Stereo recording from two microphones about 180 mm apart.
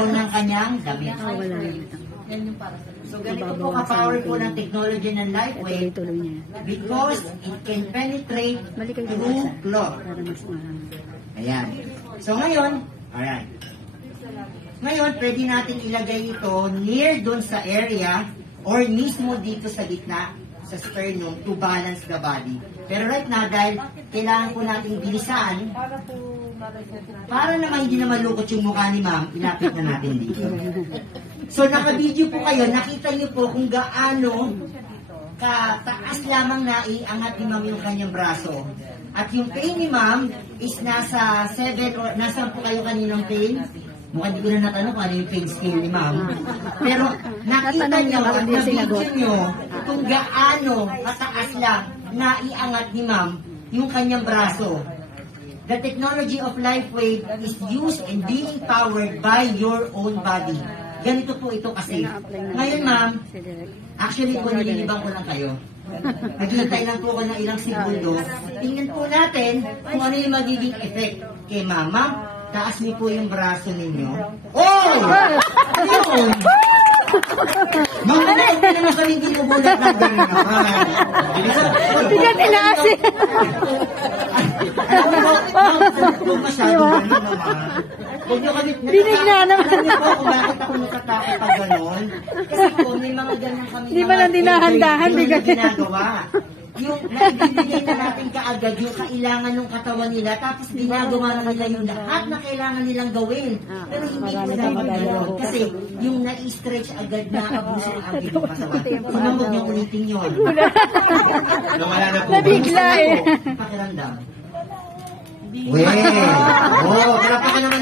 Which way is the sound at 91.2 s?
10° left (ahead or behind).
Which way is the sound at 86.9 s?
20° left (ahead or behind).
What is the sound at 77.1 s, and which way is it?
Snicker, 25° left (ahead or behind).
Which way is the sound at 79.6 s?
Centre (ahead or behind).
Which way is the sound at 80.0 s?
15° left (ahead or behind).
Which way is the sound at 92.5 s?
5° left (ahead or behind).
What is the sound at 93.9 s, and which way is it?
Speech, centre (ahead or behind).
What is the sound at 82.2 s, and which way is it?
Speech, centre (ahead or behind).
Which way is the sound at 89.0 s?
5° left (ahead or behind).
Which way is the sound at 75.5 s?
10° left (ahead or behind).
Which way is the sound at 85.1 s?
Centre (ahead or behind).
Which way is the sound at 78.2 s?
10° left (ahead or behind).